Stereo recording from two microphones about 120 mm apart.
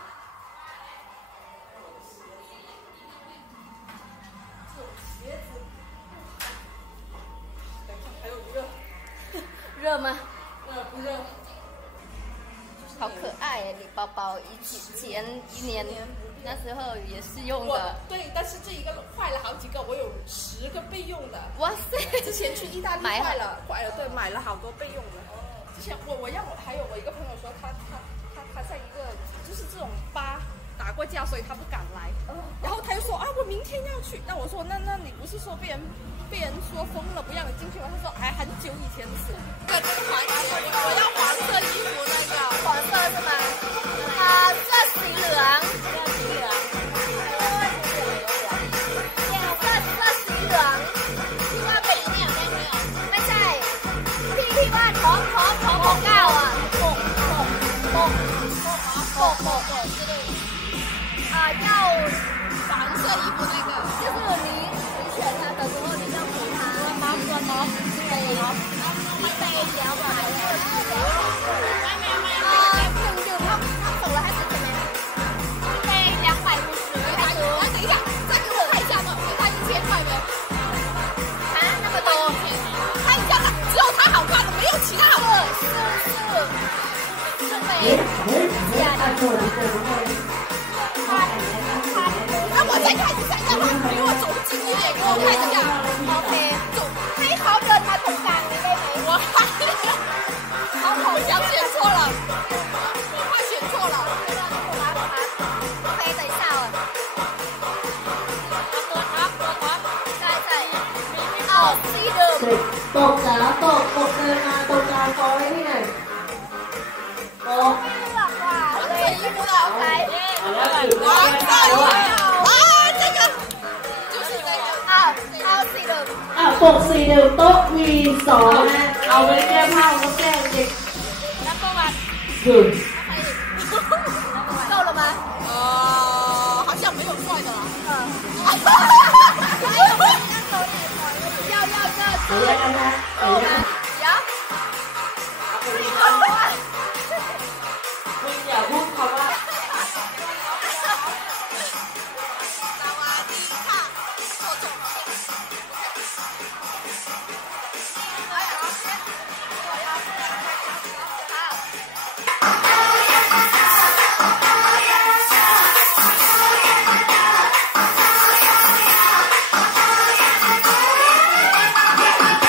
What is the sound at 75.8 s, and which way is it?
Music, 15° left (ahead or behind).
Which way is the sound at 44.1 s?
20° left (ahead or behind).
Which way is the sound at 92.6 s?
35° left (ahead or behind).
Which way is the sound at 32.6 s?
20° left (ahead or behind).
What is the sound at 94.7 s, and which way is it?
Music, 35° left (ahead or behind).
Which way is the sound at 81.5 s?
25° left (ahead or behind).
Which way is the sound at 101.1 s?
35° left (ahead or behind).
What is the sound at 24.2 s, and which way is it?
Speech, 25° left (ahead or behind).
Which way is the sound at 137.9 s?
30° left (ahead or behind).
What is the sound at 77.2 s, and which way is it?
Music, 35° left (ahead or behind).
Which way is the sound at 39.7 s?
45° left (ahead or behind).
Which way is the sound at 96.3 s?
20° left (ahead or behind).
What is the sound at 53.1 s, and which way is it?
Music, 20° left (ahead or behind).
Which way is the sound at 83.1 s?
40° left (ahead or behind).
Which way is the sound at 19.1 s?
50° left (ahead or behind).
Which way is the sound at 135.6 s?
35° left (ahead or behind).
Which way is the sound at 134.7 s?
25° left (ahead or behind).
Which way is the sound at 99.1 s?
40° left (ahead or behind).